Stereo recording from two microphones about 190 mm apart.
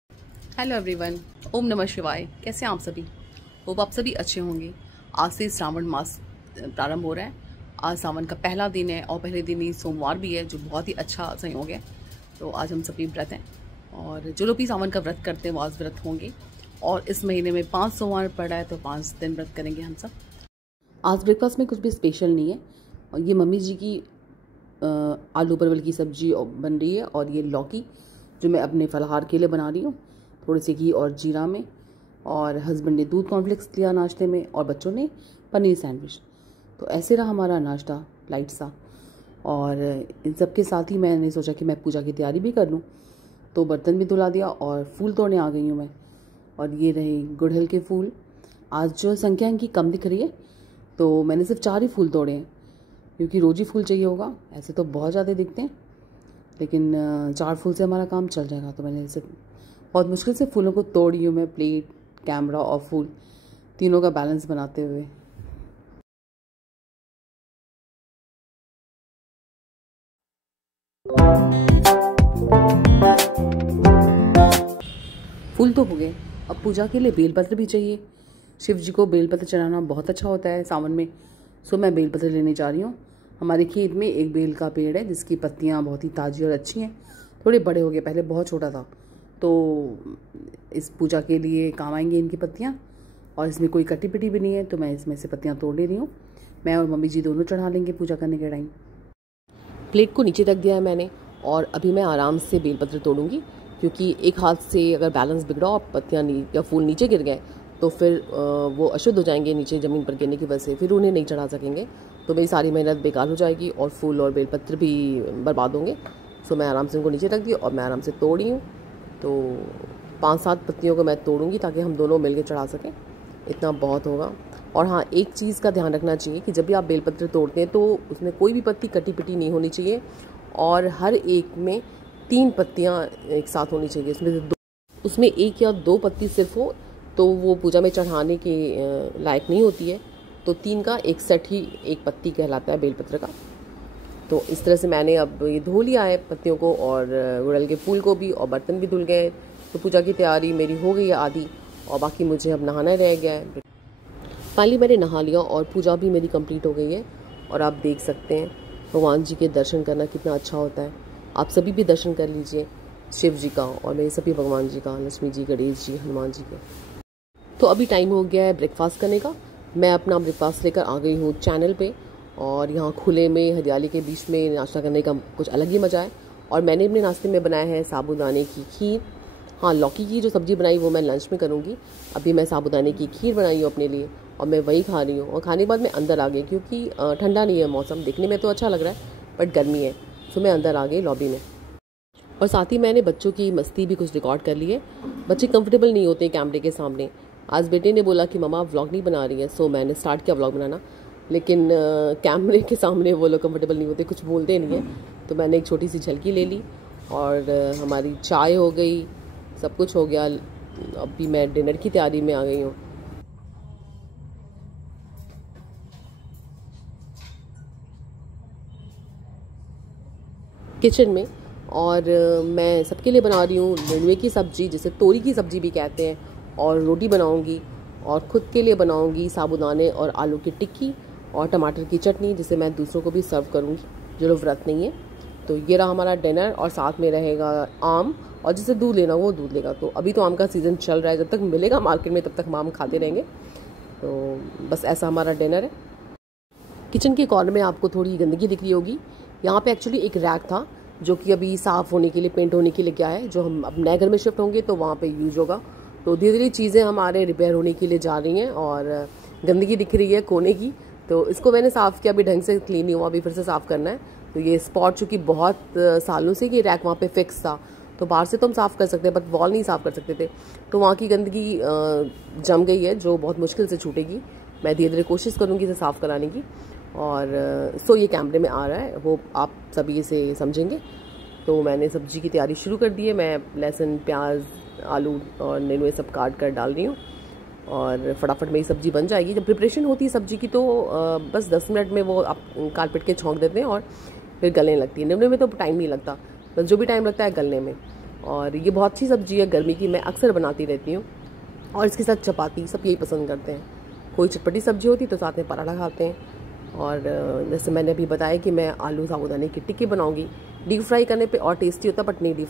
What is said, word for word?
Hello everyone, ओम नमः शिवाय। कैसे हैं आप सभी? होप आप सभी अच्छे होंगे। आज से श्रावण मास प्रारंभ हो रहा है। आज सावन का पहला दिन है और पहले दिन ही सोमवार भी है, जो बहुत ही अच्छा संयोग है। तो आज हम सभी व्रत हैं और जो लोग भी सावन का व्रत करते हैं वो आज व्रत होंगे। और इस महीने में पाँच सोमवार पड़ा है तो पाँच दिन व्रत करेंगे हम सब। आज ब्रेकफास्ट में कुछ भी स्पेशल नहीं है और ये मम्मी जी की आलू परवल की सब्जी बन रही है और ये लौकी जो मैं अपने फलाहार के लिए बना रही हूँ, थोड़े से घी और जीरा में। और हस्बैंड ने दूध कॉर्नफ्लेक्स लिया नाश्ते में और बच्चों ने पनीर सैंडविच। तो ऐसे रहा हमारा नाश्ता लाइट सा। और इन सब के साथ ही मैंने सोचा कि मैं पूजा की तैयारी भी कर लूँ, तो बर्तन भी धुला दिया और फूल तोड़ने आ गई हूँ मैं। और ये रहे गुड़हल के फूल। आज जो संख्या इनकी कम दिख रही है तो मैंने सिर्फ चार ही फूल तोड़े हैं, क्योंकि रोज ही फूल चाहिए होगा। ऐसे तो बहुत ज़्यादा दिखते हैं, लेकिन चार फूल से हमारा काम चल जाएगा। तो मैंने सिर्फ बहुत मुश्किल से फूलों को तोड़ी हूँ मैं, प्लेट, कैमरा और फूल तीनों का बैलेंस बनाते हुए। फूल तो हो गए, अब पूजा के लिए बेलपत्र भी चाहिए। शिव जी को बेलपत्र चढ़ाना बहुत अच्छा होता है सावन में, सो मैं बेलपत्र लेने जा रही हूँ। हमारे खेत में एक बेल का पेड़ है जिसकी पत्तियाँ बहुत ही ताज़ी और अच्छी हैं। थोड़े बड़े हो गए, पहले बहुत छोटा था, तो इस पूजा के लिए काम आएंगी इनकी पत्तियाँ। और इसमें कोई कटी पिटी भी नहीं है, तो मैं इसमें से पत्तियाँ तोड़ ले रही हूँ। मैं और मम्मी जी दोनों चढ़ा लेंगे पूजा करने के टाइम। प्लेट को नीचे रख दिया है मैंने और अभी मैं आराम से बेलपत्र तोड़ूंगी, क्योंकि एक हाथ से अगर बैलेंस बिगड़ा और पत्तियाँ या फूल नीचे गिर गए तो फिर वो अशुद्ध हो जाएंगे नीचे ज़मीन पर गिरने की वजह से, फिर उन्हें नहीं चढ़ा सकेंगे। तो मेरी सारी मेहनत बेकार हो जाएगी और फूल और बेलपत्र भी बर्बाद होंगे। सो मैं आराम से उनको नीचे रख दी और मैं आराम से तोड़ी हूँ। तो पाँच सात पत्तियों को मैं तोड़ूंगी ताकि हम दोनों मिलकर चढ़ा सकें, इतना बहुत होगा। और हाँ, एक चीज़ का ध्यान रखना चाहिए कि जब भी आप बेलपत्र तोड़ते हैं तो उसमें कोई भी पत्ती कटी पिटी नहीं होनी चाहिए और हर एक में तीन पत्तियाँ एक साथ होनी चाहिए। उसमें दो उसमें एक या दो पत्ती सिर्फ हो तो वो पूजा में चढ़ाने के लायक नहीं होती है। तो तीन का एक सेट ही एक पत्ती कहलाता है बेलपत्र का। तो इस तरह से मैंने अब ये धो लिया है पत्तियों को और गुड़हल के फूल को भी, और बर्तन भी धुल गए। तो पूजा की तैयारी मेरी हो गई है आधी, और बाकी मुझे अब नहाना रह गया है। फाइनली मैंने नहा लिया और पूजा भी मेरी कंप्लीट हो गई है। और आप देख सकते हैं भगवान जी के दर्शन करना कितना अच्छा होता है। आप सभी भी दर्शन कर लीजिए शिव जी का और मेरे सभी भगवान जी का, लक्ष्मी जी, गणेश जी, हनुमान जी के। तो अभी टाइम हो गया है ब्रेकफास्ट करने का। मैं अपना ब्रेकफास्ट लेकर आ गई हूँ चैनल पे, और यहाँ खुले में हरियाली के बीच में नाश्ता करने का कुछ अलग ही मज़ा है। और मैंने अपने नाश्ते में बनाया है साबूदाने की खीर। हाँ, लौकी की जो सब्ज़ी बनाई वो मैं लंच में करूँगी। अभी मैं साबूदाने की खीर बनाई हूँ अपने लिए, और मैं वही खा रही हूँ। और खाने के बाद मैं अंदर आ गई, क्योंकि ठंडा नहीं है मौसम, देखने में तो अच्छा लग रहा है बट गर्मी है, तो मैं अंदर आ गई लॉबी में। और साथ ही मैंने बच्चों की मस्ती भी कुछ रिकॉर्ड कर ली है। बच्चे कंफर्टेबल नहीं होते कैमरे के सामने। आज बेटे ने बोला कि मम्मा व्लॉग नहीं बना रही है, सो मैंने स्टार्ट किया व्लॉग बनाना, लेकिन कैमरे के सामने वो लोग कंफर्टेबल नहीं होते, कुछ बोलते नहीं हैं। तो मैंने एक छोटी सी झलकी ले ली, और हमारी चाय हो गई, सब कुछ हो गया। अभी मैं डिनर की तैयारी में आ गई हूँ। किचन में, और मैं सबके लिए बना रही हूँ नेनुए की सब्ज़ी, जिसे तोरी की सब्ज़ी भी कहते हैं, और रोटी बनाऊँगी। और ख़ुद के लिए बनाऊँगी साबूदाने और आलू की टिक्की और टमाटर की चटनी, जिसे मैं दूसरों को भी सर्व करूँगी जो लोग व्रत नहीं है। तो ये रहा हमारा डिनर, और साथ में रहेगा आम, और जिसे दूध लेना वो दूध लेगा। तो अभी तो आम का सीज़न चल रहा है, जब तक मिलेगा मार्केट में तब तक हम आम खाते रहेंगे। तो बस ऐसा हमारा डिनर है। किचन के कॉर्नर में आपको थोड़ी गंदगी दिख रही होगी। यहाँ पे एक्चुअली एक रैक था जो कि अभी साफ़ होने के लिए, पेंट होने के लिए गया है। जो हम अब नए घर में शिफ्ट होंगे तो वहाँ पे यूज़ होगा। तो धीरे धीरे चीज़ें हमारे रिपेयर होने के लिए जा रही हैं, और गंदगी दिख रही है कोने की, तो इसको मैंने साफ़ किया, अभी ढंग से क्लीन नहीं हुआ, अभी फिर से साफ़ करना है। तो ये स्पॉट चूँकि बहुत सालों से ये रैक वहाँ पे फिक्स था, तो बाहर से तो हम साफ़ कर सकते हैं बट वॉल नहीं साफ़ कर सकते थे। तो वहाँ की गंदगी जम गई है, जो बहुत मुश्किल से छूटेगी। मैं धीरे धीरे कोशिश करूँगी इसे साफ़ कराने की। और सो ये कैमरे में आ रहा है, वो आप सभी इसे समझेंगे। तो मैंने सब्ज़ी की तैयारी शुरू कर दी है। मैं लहसुन, प्याज, आलू और नेनुए सब काट कर डाल रही हूँ, और फटाफट मेरी सब्ज़ी बन जाएगी। जब प्रिपरेशन होती है सब्ज़ी की तो बस दस मिनट में वो आप कारपेट के छोंक देते हैं, और फिर गलने लगती है। नेनुए में तो टाइम नहीं लगता, बस जो भी टाइम लगता है गलने में। और ये बहुत अच्छी सब्ज़ी है गर्मी की, मैं अक्सर बनाती रहती हूँ। और इसके साथ चपाती, सब यही पसंद करते हैं। कोई चटपटी सब्ज़ी होती तो साथ में पराठा खाते हैं। और जैसे मैंने अभी बताया कि मैं आलू साबूदाने की टिक्की बनाऊँगी। डीप फ्राई करने पे और टेस्टी होता, बट नहीं डीप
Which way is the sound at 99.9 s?
30° right (ahead or behind).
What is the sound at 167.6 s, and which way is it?
Speech, 30° right (ahead or behind).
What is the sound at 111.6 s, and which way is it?
Speech, 20° right (ahead or behind).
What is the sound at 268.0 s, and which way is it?
Speech, 15° right (ahead or behind).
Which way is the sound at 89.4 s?
10° right (ahead or behind).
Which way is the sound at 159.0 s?
25° right (ahead or behind).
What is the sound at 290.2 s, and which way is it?
Speech, 10° right (ahead or behind).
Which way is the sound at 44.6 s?
15° right (ahead or behind).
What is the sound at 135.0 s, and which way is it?
Speech, 30° right (ahead or behind).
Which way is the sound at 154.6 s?
30° right (ahead or behind).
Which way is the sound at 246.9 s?
30° right (ahead or behind).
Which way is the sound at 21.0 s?
25° right (ahead or behind).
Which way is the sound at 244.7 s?
15° right (ahead or behind).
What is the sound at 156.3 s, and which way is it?
Speech, 25° right (ahead or behind).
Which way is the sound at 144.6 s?
20° right (ahead or behind).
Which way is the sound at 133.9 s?
15° right (ahead or behind).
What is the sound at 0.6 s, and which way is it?
A man's voice, 15° left (ahead or behind).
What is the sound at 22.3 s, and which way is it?
A woman's voice, 25° right (ahead or behind).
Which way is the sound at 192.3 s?
30° right (ahead or behind).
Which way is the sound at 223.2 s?
20° right (ahead or behind).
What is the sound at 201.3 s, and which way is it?
A woman's voice, 20° right (ahead or behind).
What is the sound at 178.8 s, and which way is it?
Speech, 20° right (ahead or behind).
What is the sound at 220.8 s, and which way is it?
A woman's voice, 25° right (ahead or behind).